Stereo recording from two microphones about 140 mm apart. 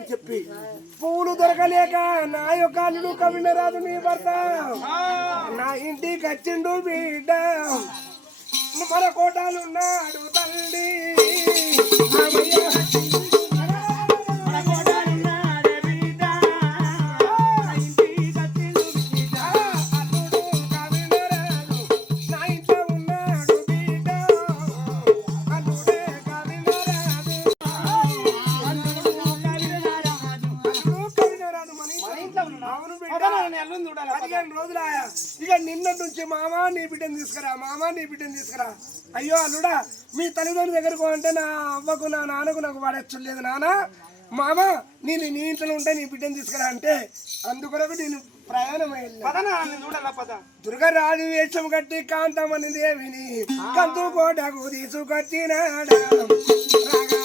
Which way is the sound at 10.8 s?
20° right (ahead or behind).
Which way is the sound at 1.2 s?
25° right (ahead or behind).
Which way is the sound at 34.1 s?
10° right (ahead or behind).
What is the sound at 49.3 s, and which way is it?
Speech, 20° right (ahead or behind).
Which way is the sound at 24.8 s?
30° right (ahead or behind).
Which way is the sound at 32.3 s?
20° right (ahead or behind).